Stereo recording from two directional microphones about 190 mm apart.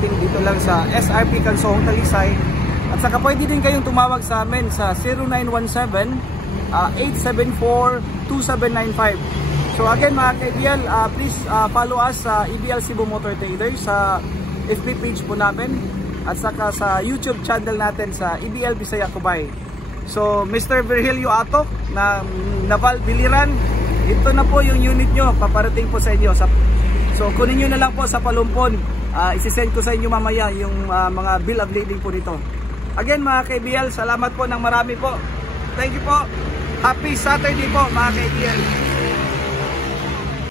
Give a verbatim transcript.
Dito lang sa S R P Kansohong Talisay. At saka pwede din kayong tumawag sa amin sa zero nine one seven, eight seven four, two seven nine five. So again mga kaibigan, uh, please uh, follow us sa E B L Cebu Motor Traders sa F B page po natin at saka sa YouTube channel natin sa E B L Bisaya Kubay. So Mister Virgilio Atok na Naval Biliran, ito na po yung unit nyo, paparating po sa inyo. So kunin nyo na lang po sa Palumpon, uh, isisend ko sa inyo mamaya yung uh, mga bill of lading po nito. Again mga K B L, salamat po ng marami po. Thank you po. Happy Saturday po mga K B L.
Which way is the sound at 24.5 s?
10° left (ahead or behind).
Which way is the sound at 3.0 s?
20° left (ahead or behind).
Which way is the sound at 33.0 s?
10° left (ahead or behind).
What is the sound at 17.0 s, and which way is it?
Speech, 25° left (ahead or behind).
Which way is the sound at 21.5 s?
5° left (ahead or behind).